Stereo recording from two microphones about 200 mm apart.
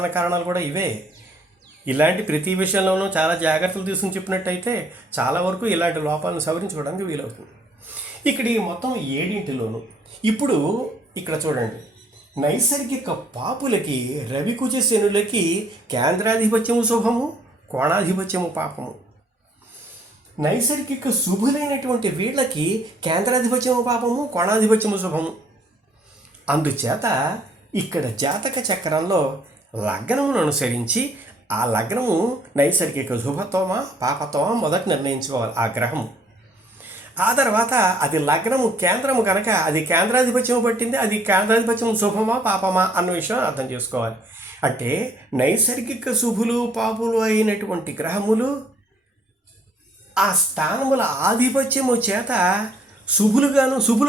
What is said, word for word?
కారణాలు కూడా ఇవే. ఇలాంటి ప్రతి విషయంలోనూ చాలా జాగ్రత్తలు తీసుకుని చెప్పినట్టయితే చాలా వరకు ఇలాంటి లోపాలను సవరించుకోవడానికి వీలవుతుంది. ఇక్కడ ఈ మొత్తం ఏడింటిలోనూ ఇప్పుడు ఇక్కడ చూడండి, నైసర్గిక పాపులకి రవికుజ శనులకి కేంద్రాధిపత్యము శుభము, కోణాధిపత్యము పాపము. నైసర్గిక శుభులైనటువంటి వీళ్ళకి కేంద్రాధిపత్యము పాపము, కోణాధిపత్యము శుభము. అందుచేత ఇక్కడ జాతక చక్రంలో లగ్నమును అనుసరించి ఆ లగ్నము నైసర్గిక శుభత్వమా పాపత్వమా మొదట నిర్ణయించుకోవాలి ఆ గ్రహము. ఆ తర్వాత అది లగ్నము కేంద్రము కనుక అది కేంద్రాధిపత్యము పట్టింది, అది కేంద్రాధిపత్యము శుభమా పాపమా అన్న విషయం అర్థం చేసుకోవాలి. అంటే నైసర్గిక శుభులు పాపులు అయినటువంటి గ్రహములు ఆ స్థానముల ఆధిపత్యము చేత శుభులుగాను శుభులు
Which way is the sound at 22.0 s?
25° right (ahead or behind).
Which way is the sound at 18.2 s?
10° right (ahead or behind).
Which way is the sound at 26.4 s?
10° right (ahead or behind).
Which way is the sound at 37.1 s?
10° right (ahead or behind).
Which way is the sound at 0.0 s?
10° right (ahead or behind).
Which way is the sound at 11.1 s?
15° right (ahead or behind).